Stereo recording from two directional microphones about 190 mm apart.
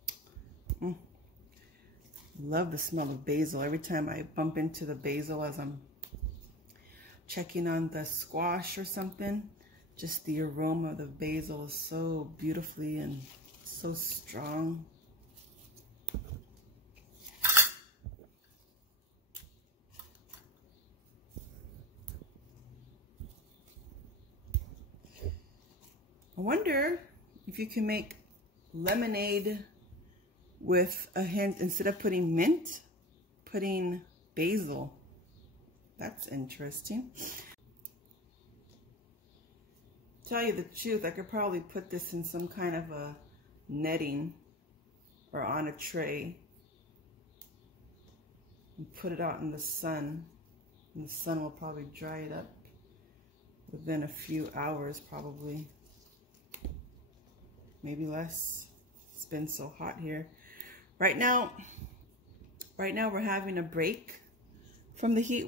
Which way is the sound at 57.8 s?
40° right (ahead or behind).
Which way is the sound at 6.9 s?
50° right (ahead or behind).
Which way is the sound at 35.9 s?
55° right (ahead or behind).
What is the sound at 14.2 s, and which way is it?
Speech, 55° right (ahead or behind).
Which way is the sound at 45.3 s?
50° right (ahead or behind).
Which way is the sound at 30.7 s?
50° right (ahead or behind).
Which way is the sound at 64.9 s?
40° right (ahead or behind).